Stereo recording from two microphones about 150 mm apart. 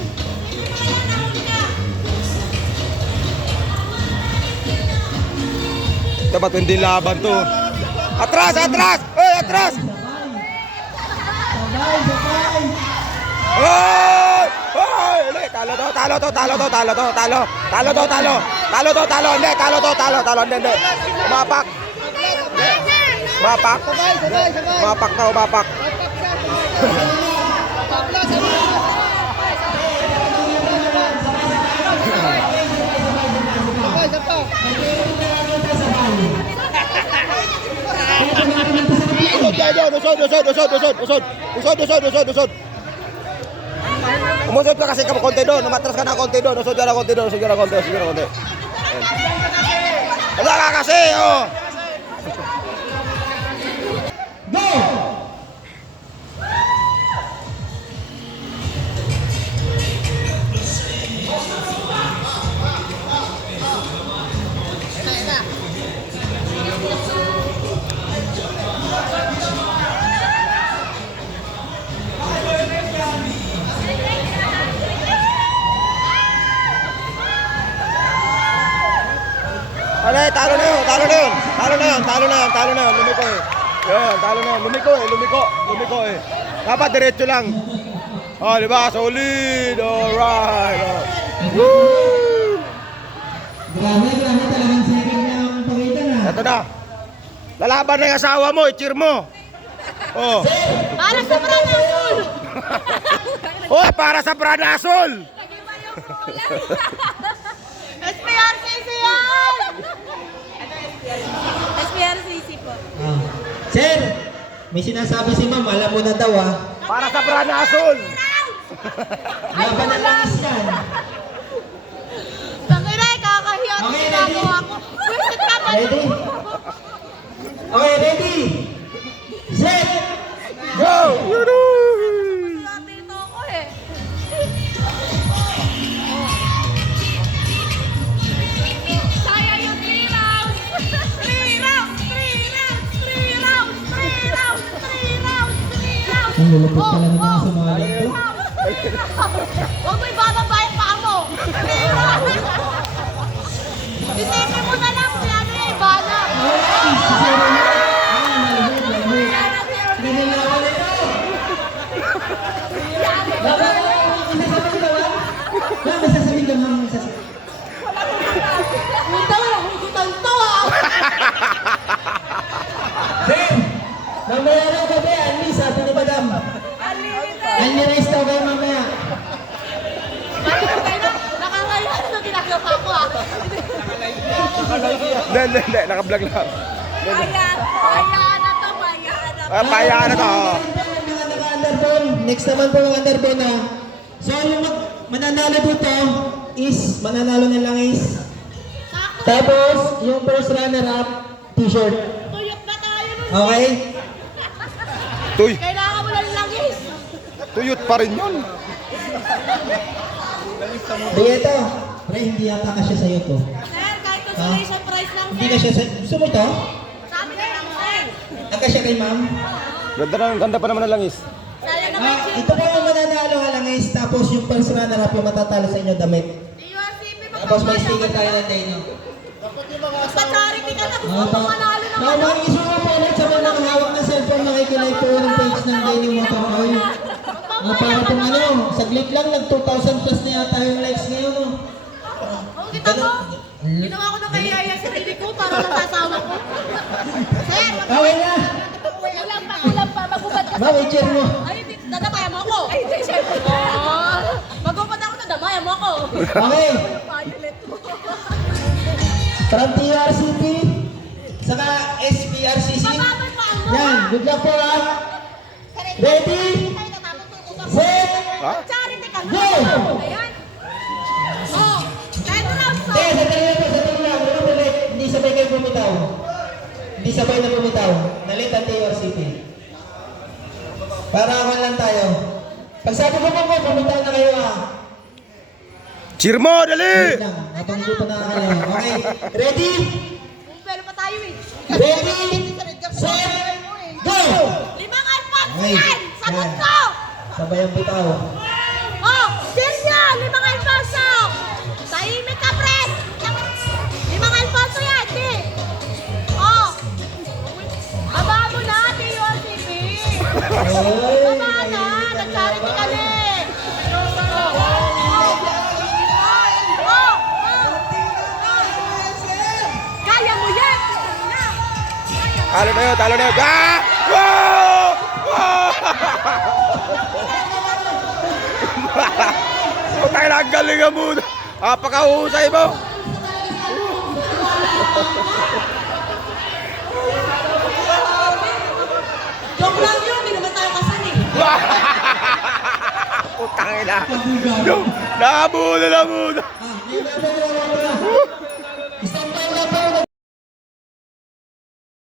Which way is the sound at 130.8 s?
25° right (ahead or behind).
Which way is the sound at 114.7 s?
5° right (ahead or behind).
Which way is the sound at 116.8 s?
10° left (ahead or behind).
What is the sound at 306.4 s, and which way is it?
Music, centre (ahead or behind).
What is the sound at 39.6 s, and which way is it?
Speech, 35° right (ahead or behind).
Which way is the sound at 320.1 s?
90° left.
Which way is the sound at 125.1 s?
5° right (ahead or behind).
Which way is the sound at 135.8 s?
60° right (ahead or behind).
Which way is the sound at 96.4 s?
10° right (ahead or behind).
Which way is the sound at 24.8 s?
15° right (ahead or behind).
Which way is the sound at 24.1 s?
65° right (ahead or behind).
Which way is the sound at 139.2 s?
35° right (ahead or behind).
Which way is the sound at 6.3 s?
Centre (ahead or behind).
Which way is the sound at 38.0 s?
70° right (ahead or behind).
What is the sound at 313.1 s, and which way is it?
Run, 5° left (ahead or behind).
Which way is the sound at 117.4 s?
5° right (ahead or behind).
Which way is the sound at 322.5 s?
Centre (ahead or behind).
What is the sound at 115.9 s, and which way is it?
A man's voice, 20° right (ahead or behind).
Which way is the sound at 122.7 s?
Centre (ahead or behind).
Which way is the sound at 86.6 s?
20° right (ahead or behind).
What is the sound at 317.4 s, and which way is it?
Crowd, 70° left (ahead or behind).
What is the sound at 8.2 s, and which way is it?
A man's voice, 5° right (ahead or behind).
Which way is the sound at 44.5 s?
15° right (ahead or behind).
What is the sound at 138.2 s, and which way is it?
Music, 60° right (ahead or behind).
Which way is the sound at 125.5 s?
5° right (ahead or behind).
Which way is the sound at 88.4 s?
10° right (ahead or behind).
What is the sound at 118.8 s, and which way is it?
Speech, 5° left (ahead or behind).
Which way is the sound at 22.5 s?
70° left (ahead or behind).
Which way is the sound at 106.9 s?
30° left (ahead or behind).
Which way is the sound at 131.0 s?
5° right (ahead or behind).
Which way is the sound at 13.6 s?
Centre (ahead or behind).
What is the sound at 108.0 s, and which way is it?
Children playing, 5° right (ahead or behind).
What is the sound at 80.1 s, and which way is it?
A man's voice, 10° right (ahead or behind).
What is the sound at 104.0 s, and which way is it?
A man's voice, 10° right (ahead or behind).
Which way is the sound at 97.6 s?
20° right (ahead or behind).